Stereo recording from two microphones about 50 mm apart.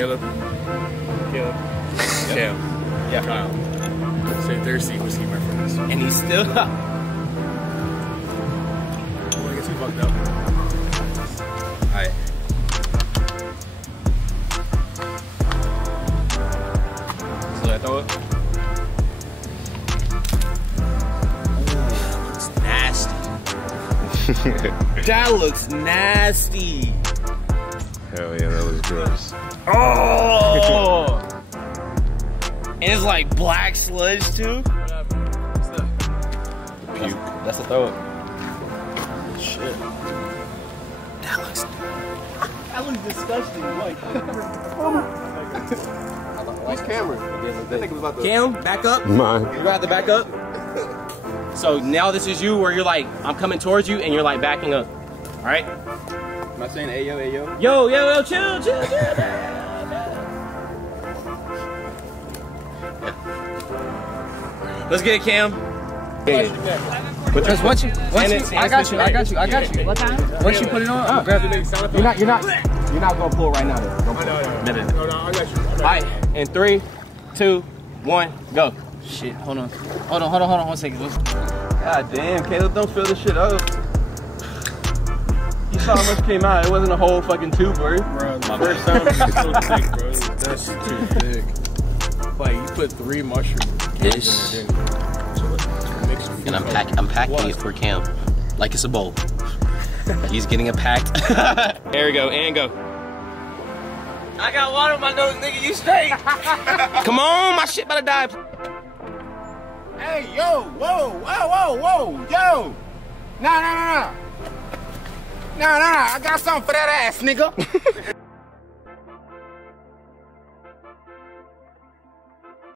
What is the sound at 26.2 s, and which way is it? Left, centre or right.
Music, left.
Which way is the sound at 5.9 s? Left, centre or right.
Left.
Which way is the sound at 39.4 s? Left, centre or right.
Left.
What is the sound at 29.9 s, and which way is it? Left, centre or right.
Speech, left.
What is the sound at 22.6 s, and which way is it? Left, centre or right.
Music, centre.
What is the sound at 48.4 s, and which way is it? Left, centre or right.
Speech, left.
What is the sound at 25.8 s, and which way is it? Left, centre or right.
Speech, left.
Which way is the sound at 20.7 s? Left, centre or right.
Centre.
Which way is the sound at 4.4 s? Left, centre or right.
Centre.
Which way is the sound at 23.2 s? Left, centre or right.
Centre.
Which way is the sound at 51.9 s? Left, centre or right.
Centre.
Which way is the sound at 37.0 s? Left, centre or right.
Left.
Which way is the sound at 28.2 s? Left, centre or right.
Centre.